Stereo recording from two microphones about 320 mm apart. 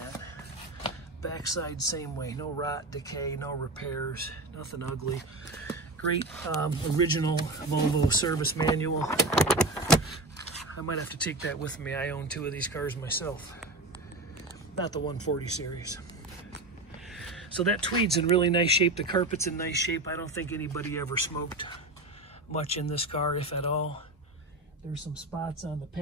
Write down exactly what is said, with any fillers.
Backside same way, no rot, decay, no repairs, nothing ugly. Great um, original Volvo service manual. I might have to take that with me. I own two of these cars myself. Not the one forty series. So that Tweed's in really nice shape. The carpet's in nice shape. I don't think anybody ever smoked much in this car, if at all. There's some spots on the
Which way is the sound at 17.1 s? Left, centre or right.
Centre.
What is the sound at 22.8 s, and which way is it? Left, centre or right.
Speech, centre.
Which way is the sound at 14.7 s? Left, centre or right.
Centre.